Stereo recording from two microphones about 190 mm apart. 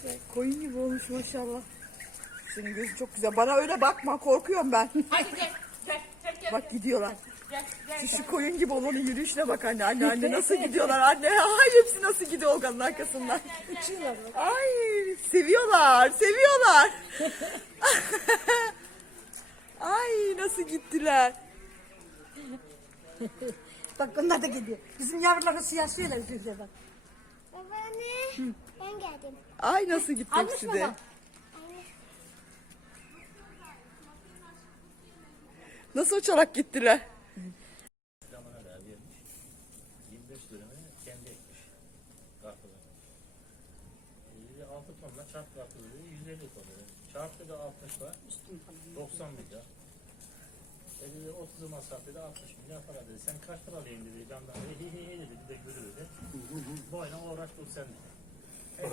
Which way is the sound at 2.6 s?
15° right (ahead or behind).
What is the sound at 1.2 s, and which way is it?
Speech, 10° right (ahead or behind).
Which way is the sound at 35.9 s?
Centre (ahead or behind).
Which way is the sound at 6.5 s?
10° right (ahead or behind).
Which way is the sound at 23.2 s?
30° right (ahead or behind).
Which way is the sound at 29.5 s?
5° left (ahead or behind).